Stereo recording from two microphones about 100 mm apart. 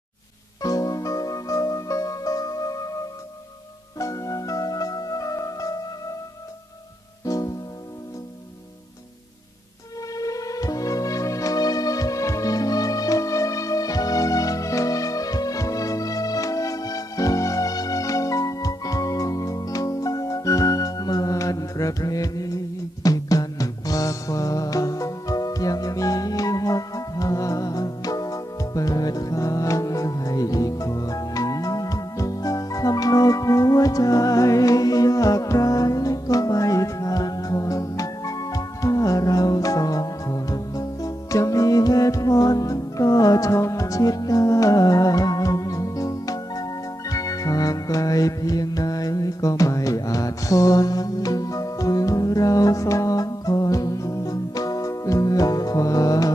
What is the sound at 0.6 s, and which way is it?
Music, 35° left (ahead or behind).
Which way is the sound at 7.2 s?
35° left (ahead or behind).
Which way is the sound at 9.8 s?
35° left (ahead or behind).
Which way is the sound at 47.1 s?
35° left (ahead or behind).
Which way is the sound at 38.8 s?
35° left (ahead or behind).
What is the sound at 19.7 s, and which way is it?
Music, 35° left (ahead or behind).